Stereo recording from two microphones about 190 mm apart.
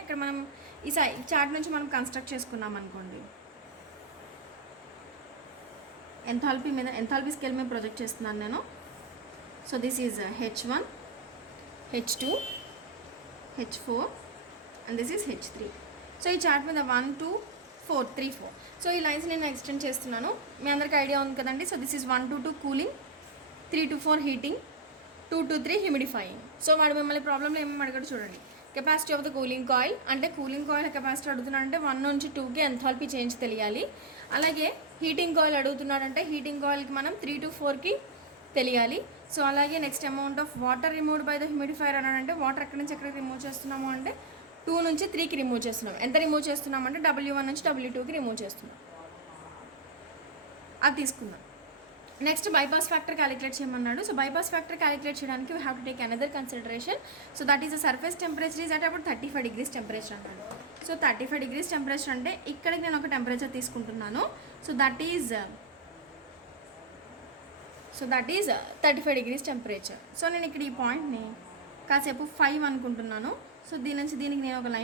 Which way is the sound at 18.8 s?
45° right (ahead or behind).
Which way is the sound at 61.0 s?
55° right (ahead or behind).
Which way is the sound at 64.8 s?
60° right (ahead or behind).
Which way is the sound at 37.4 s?
50° right (ahead or behind).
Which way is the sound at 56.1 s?
50° right (ahead or behind).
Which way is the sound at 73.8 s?
65° right (ahead or behind).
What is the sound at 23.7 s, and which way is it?
A woman's voice, 60° right (ahead or behind).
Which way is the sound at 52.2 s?
50° right (ahead or behind).